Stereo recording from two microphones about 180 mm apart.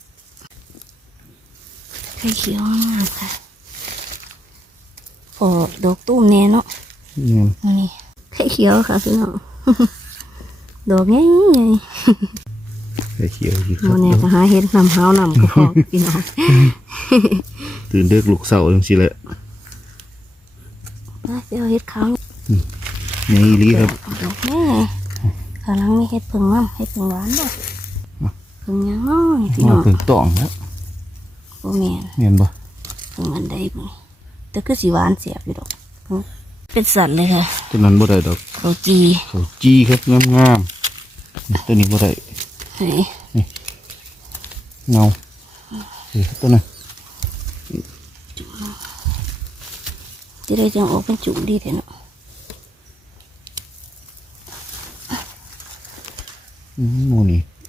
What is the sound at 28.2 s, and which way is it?
Speech, centre (ahead or behind).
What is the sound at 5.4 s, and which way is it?
Speech, 35° right (ahead or behind).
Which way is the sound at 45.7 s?
35° right (ahead or behind).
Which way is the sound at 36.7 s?
35° right (ahead or behind).